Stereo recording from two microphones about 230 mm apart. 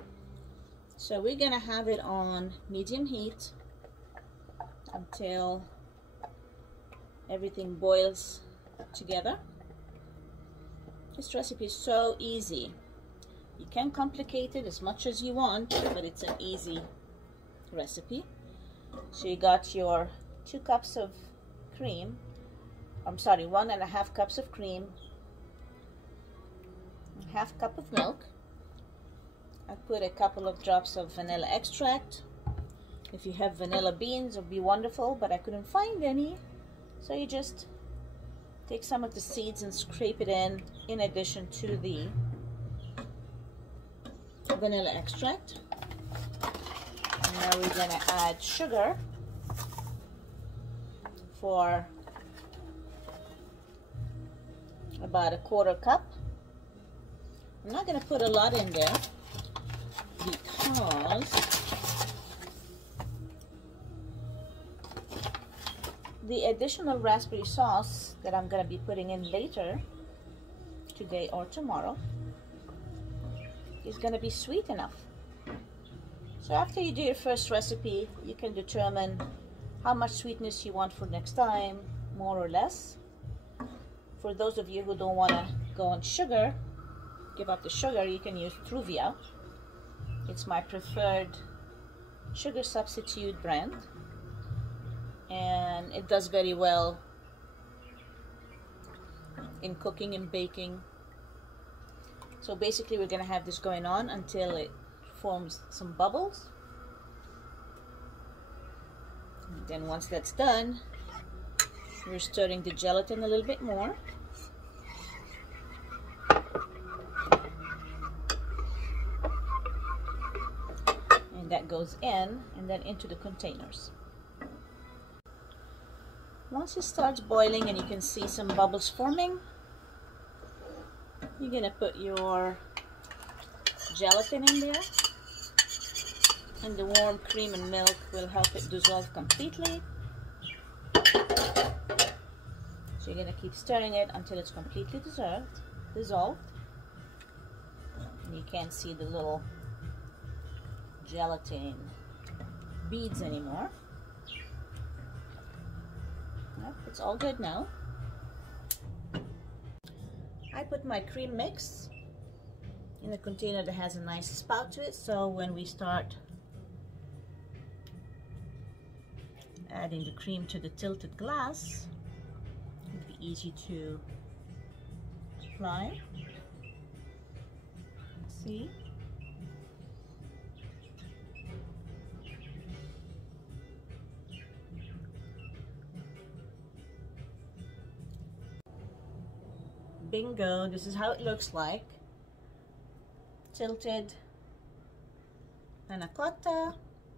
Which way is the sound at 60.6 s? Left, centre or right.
Centre.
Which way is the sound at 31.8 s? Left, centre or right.
Centre.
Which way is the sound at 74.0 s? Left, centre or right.
Centre.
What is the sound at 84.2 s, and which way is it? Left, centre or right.
A woman's voice, centre.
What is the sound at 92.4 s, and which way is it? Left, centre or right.
Speech, centre.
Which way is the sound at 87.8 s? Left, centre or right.
Centre.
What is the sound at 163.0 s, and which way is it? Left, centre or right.
A woman's voice, centre.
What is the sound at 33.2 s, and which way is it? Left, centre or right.
A woman's voice, centre.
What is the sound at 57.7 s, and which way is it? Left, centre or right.
Speech, centre.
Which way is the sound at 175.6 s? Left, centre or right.
Centre.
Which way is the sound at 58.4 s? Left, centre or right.
Centre.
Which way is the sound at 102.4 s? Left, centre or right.
Centre.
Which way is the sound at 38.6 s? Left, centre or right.
Centre.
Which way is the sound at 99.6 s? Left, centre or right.
Centre.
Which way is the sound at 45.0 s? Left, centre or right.
Left.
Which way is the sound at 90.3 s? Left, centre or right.
Centre.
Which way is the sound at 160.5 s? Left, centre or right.
Centre.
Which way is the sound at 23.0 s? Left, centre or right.
Centre.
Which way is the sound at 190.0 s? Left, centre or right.
Centre.